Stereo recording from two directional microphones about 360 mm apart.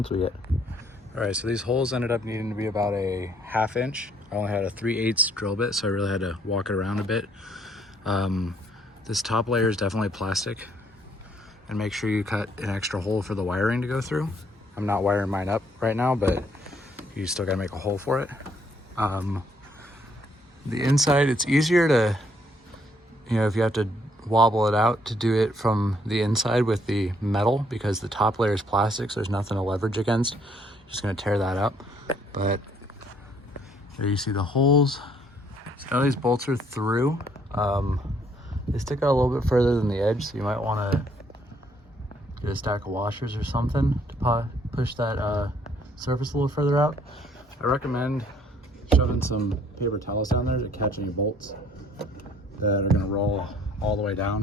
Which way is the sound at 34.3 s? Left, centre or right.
Centre.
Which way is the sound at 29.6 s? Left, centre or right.
Centre.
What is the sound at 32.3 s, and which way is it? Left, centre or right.
Speech, right.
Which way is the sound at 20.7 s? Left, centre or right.
Centre.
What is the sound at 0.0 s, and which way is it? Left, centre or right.
Speech, centre.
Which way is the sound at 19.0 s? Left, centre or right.
Centre.